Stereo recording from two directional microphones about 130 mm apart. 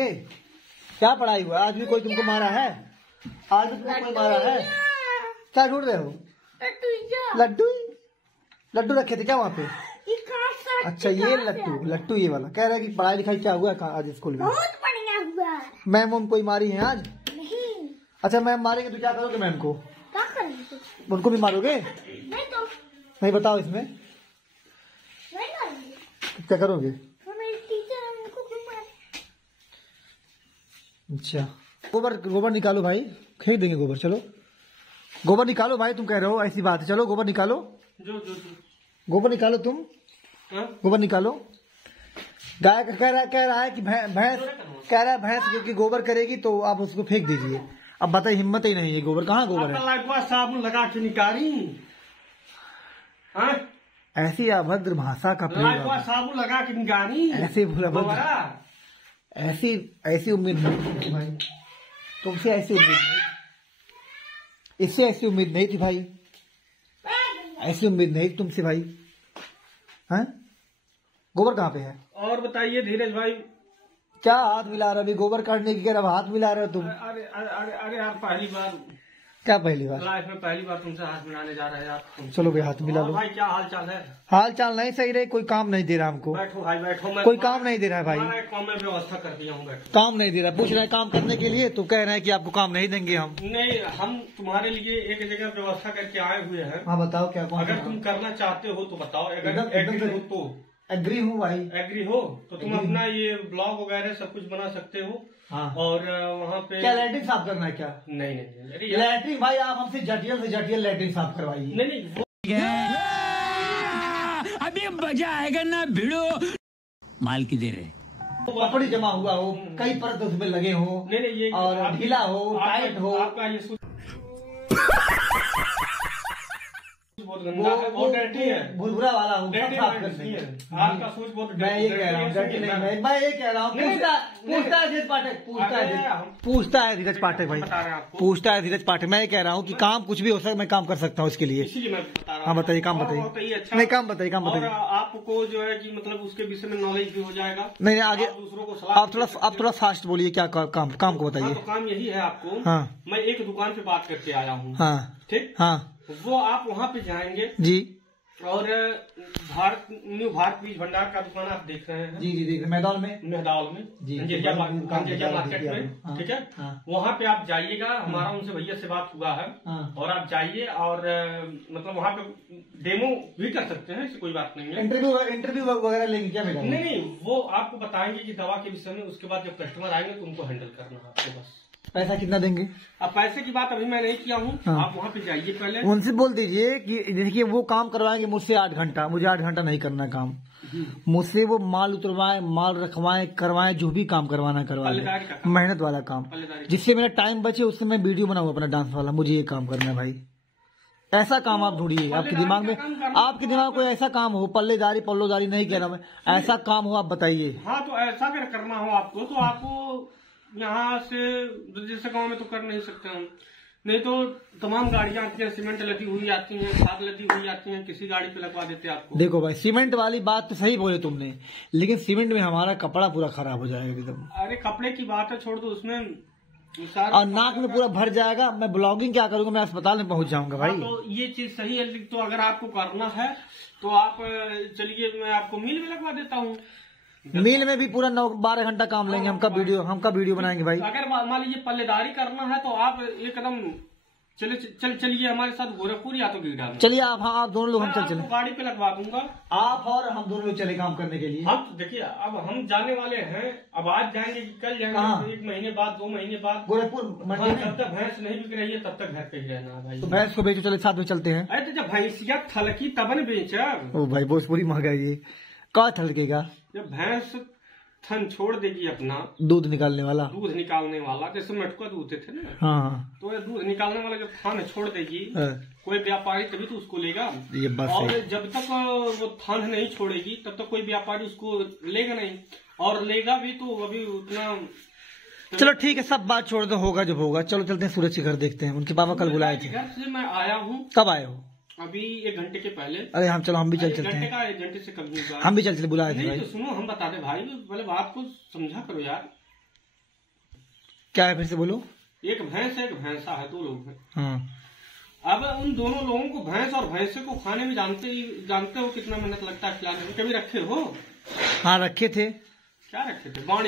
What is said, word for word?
क्या पढ़ाई हुआ? आज भी कोई तुमको मारा है? आज भी तुमको कोई मारा है? क्या ढूंढ रहे हो? लड्डू लड्डू रखे थे क्या वहाँ पे? अच्छा ये लट्टू लट्टू ये वाला कह रहा है कि पढ़ाई लिखाई क्या हुआ आज स्कूल में? बहुत बढ़िया हुआ। मैम उन कोई मारी है आज? नहीं। अच्छा मैम मारेंगे तो क्या करोगे मैम को? क्या करेंगे? उनको भी मारोगे? नहीं तो नहीं बताओ इसमें नहीं क्या करोगे? अच्छा गोबर गोबर निकालो भाई, फेंक देंगे गोबर। चलो गोबर निकालो भाई, तुम कह रहे हो ऐसी बात है। चलो गोबर निकालो, जो, जो, जो। गोबर निकालो तुम, हा? गोबर निकालो। गाय का कह रहा कह रहा है कि भैंस कह रहा है भैंस क्योंकि गोबर करेगी तो आप उसको फेंक दीजिए। अब बताइए हिम्मत ही नहीं है, गोबर कहाँ गोबर है? साबुन लगा के निकाली। ऐसी अभद्र भाषा का प्रयोग, साबुन लगा के निकाली ऐसे बोला, ऐसी ऐसी उम्मीद नहीं भाई तुमसे, ऐसी उम्मीद नहीं, इससे ऐसी उम्मीद नहीं थी भाई, ऐसी उम्मीद नहीं तुमसे भाई। हैं गोबर कहाँ पे है? और बताइए धीरज भाई, क्या हाथ मिला रहे? अभी गोबर काटने की कह रहा हाथ मिला रहे हो तुम? अरे अरे अरे यार पहली बार। क्या पहली बार? लाइफ में पहली बार तुमसे हाथ मिलाने जा रहा है यार। चलो भाई हाथ मिला लो। भाई क्या हाल चाल है? हाल चाल नहीं सही रहे, कोई काम नहीं दे रहा हमको। बैठो भाई बैठो, मैं कोई काम नहीं दे रहा है भाई। काम में व्यवस्था कर दिया हूँ, काम नहीं दे रहा। पूछ रहे हैं काम करने के लिए तो कह रहे हैं कि आपको काम नहीं देंगे हम। नहीं, हम तुम्हारे लिए एक जगह व्यवस्था करके आए हुए हैं। हाँ बताओ क्या? अगर तुम करना चाहते हो तो बताओ, अगर एग्री हो तो। एग्री हूँ भाई। एग्री हो तो तुम अपना ये ब्लॉग वगैरह सब कुछ बना सकते हो। हाँ। और वहाँ पे क्या लैट्रिन साफ करना है क्या? नहीं नहीं लैट्रिन भाई आप हमसे जटिल से जटिल लैट्रिन साफ करवाइए। नहीं नहीं अभी मजा आएगा ना भिड़ो। माल की देर है, कपड़े जमा हुआ हो, कई परत उसमें लगे हो, नहीं नहीं ये और ढीला हो, टाइट हो, आपका ये बहुत गंदा है, बहुत डर्टी है, भुरभुरा वाला हो, साफ करनी है। आपका सोच बहुत मैं ये कह रहा हूँ डर्टी नहीं, मैं मैं ये कह रहा हूँ। पूछता पूछता है धीरज पाठक, पूछता है पूछता है धीरज पाठक भाई, पूछता है धीरज पाठक। मैं ये कह रहा हूँ कि काम कुछ भी हो सकता, मैं काम कर सकता हूँ इसके लिए। इसीलिए मैं बता रहा हूँ। हाँ बताइए काम बताइए। नहीं काम बताइए, काम बताइए। आपको जो है कि मतलब उसके विषय में नॉलेज भी हो जाएगा। नहीं आगे दूसरों को आप थोड़ा आप थोड़ा फास्ट बोलिए। क्या काम काम को बताइए। काम यही है आपको। हाँ मैं एक दुकान पे बात करके आया हूँ। हाँ ठीक। हाँ वो आप वहाँ पे जाएंगे जी, और भारत न्यू भारत बीज भंडार का दुकान आप देख रहे हैं। जी जी देख रहे मैदान में मैदान में जी अंजेरिया मार्केट में, ठीक है। वहाँ पे आप जाइएगा, हमारा उनसे भैया से बात हुआ है, और आप जाइए और मतलब वहाँ पे डेमो भी कर सकते हैं, कोई बात नहीं है। इंटरव्यू इंटरव्यू वगैरह लेंगे क्या मैडम? नहीं नहीं, वो आपको बताएंगे कि दवा के विषय में, उसके बाद जब कस्टमर आएंगे तो उनको हैंडल करना है आपको। बस पैसा कितना देंगे? अब पैसे की बात अभी मैं नहीं किया हूँ। हाँ। आप वहाँ पे जाइए, पहले उनसे बोल दीजिए कि देखिए वो काम करवाएंगे मुझसे आठ घंटा, मुझे आठ घंटा नहीं करना काम, मुझसे वो माल उतरवाएं, माल रखवाएं, करवाएं, जो भी काम करवाना करवाएं, मेहनत वाला काम, जिससे मेरा टाइम बचे, उससे मैं वीडियो बनाऊँ अपना डांस वाला। मुझे ये काम करना है भाई, ऐसा काम आप ढूंढिए। आपके दिमाग में आपके दिमाग में कोई ऐसा काम हो, पल्लेदारी पल्लोदारी नहीं कह रहा मैं, ऐसा काम हो आप बताइए। हाँ तो ऐसा अगर करना हो आपको, तो आपको यहाँ से जैसे गांव में तो कर नहीं सकते हम, नहीं तो तमाम गाड़ियां आती हैं, सीमेंट लदी हुई आती हैं, खाद लदी हुई आती हैं, किसी गाड़ी पे लगवा देते हैं आपको। देखो भाई, सीमेंट वाली बात तो सही बोले तुमने, लेकिन सीमेंट में हमारा कपड़ा पूरा खराब हो जाएगा एकदम। अरे कपड़े की बात है, छोड़ दो, उसमें और नाक में पूरा भर जाएगा। मैं ब्लॉगिंग क्या करूंगा, मैं अस्पताल में पहुंच जाऊंगा भाई। तो ये चीज सही है, तो अगर आपको करना है तो आप चलिए, मैं आपको मील में लगवा देता हूँ। मील में भी पूरा नौ बारह घंटा काम लेंगे। हम कब वीडियो हम कब वीडियो बनाएंगे भाई? अगर मान लीजिए पल्लेदारी करना है तो आप एकदम चले चल चलिए हमारे साथ गोरखपुर या तो गीडा में चलिए आप। हाँ आप दोनों लोग हम चल चले, गाड़ी पे लगवा दूंगा, आप और हम दोनों लोग चले काम करने के लिए। हम देखिए, अब हम जाने वाले हैं, अब आज जाएंगे कि कल जाएंगे, एक महीने बाद, दो महीने बाद गोरखपुर मंडी में। तब तक भैंस नहीं बिक रही है, तब तक घर पे ही रहना भाई। तो भैंस को बेचो, चले साथ में चलते हैं। अरे तो जब भैंसिया थलकी तब न बेचा। ओ भाई बहुत पूरी महंगाई, कहाँ थलकेगा? जब भैंस थन छोड़ देगी अपना, दूध निकालने वाला दूध निकालने वाला जैसे मटका दूध थे ना, हाँ, तो दूध निकालने वाला जब थान छोड़ देगी, कोई व्यापारी तभी तो उसको लेगा। ये बात और है। जब तक वो थान नहीं छोड़ेगी तब तक कोई व्यापारी उसको लेगा नहीं, और लेगा भी तो अभी उतना। चलो ठीक है, सब बात छोड़ दो, होगा जब होगा। चलो चलते हैं, सूरज के घर देखते हैं। उनके पापा कल बुलाए थे। घर से मैं आया हूँ। कब आए हो? अभी एक घंटे के पहले। अरे हम चलो हम भी चल चलते हैं। एक घंटे से कम होगा, हम भी चल चले, बुलाए थे भाई। तो सुनो, हम बता दे भाई, पहले बात को समझा करो यार। क्या है, फिर से बोलो। एक भैंस है, एक भैंसा है, दो लोग हैं। हाँ। अब उन दोनों लोगों को, भैंस और भैंसे को खाने में जानते जानते हो कितना मेहनत लगता है खिलाने में? कभी रखे हो? हाँ रखे थे। क्या रखे थे?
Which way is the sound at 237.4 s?
30° left (ahead or behind).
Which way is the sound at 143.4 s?
Centre (ahead or behind).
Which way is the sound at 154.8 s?
35° left (ahead or behind).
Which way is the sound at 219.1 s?
35° left (ahead or behind).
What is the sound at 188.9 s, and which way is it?
A man's voice, 15° left (ahead or behind).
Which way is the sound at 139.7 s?
5° left (ahead or behind).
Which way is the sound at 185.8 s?
20° left (ahead or behind).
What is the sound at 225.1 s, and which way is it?
A man's voice, 15° left (ahead or behind).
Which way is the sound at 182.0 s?
35° left (ahead or behind).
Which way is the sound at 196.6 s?
45° left (ahead or behind).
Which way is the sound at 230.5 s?
20° left (ahead or behind).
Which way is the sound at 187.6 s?
30° left (ahead or behind).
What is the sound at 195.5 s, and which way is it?
Speech, 25° left (ahead or behind).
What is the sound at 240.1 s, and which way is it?
A man's voice, 15° left (ahead or behind).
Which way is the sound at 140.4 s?
20° left (ahead or behind).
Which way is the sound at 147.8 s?
20° left (ahead or behind).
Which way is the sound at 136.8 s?
35° left (ahead or behind).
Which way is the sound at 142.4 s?
15° left (ahead or behind).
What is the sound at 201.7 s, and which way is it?
Speech, 35° left (ahead or behind).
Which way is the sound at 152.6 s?
20° left (ahead or behind).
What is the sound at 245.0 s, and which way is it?
A man's voice, 20° left (ahead or behind).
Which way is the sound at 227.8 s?
70° left (ahead or behind).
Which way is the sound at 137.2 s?
25° left (ahead or behind).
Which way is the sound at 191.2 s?
25° left (ahead or behind).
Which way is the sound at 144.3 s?
25° left (ahead or behind).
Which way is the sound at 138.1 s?
10° left (ahead or behind).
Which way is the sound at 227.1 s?
55° left (ahead or behind).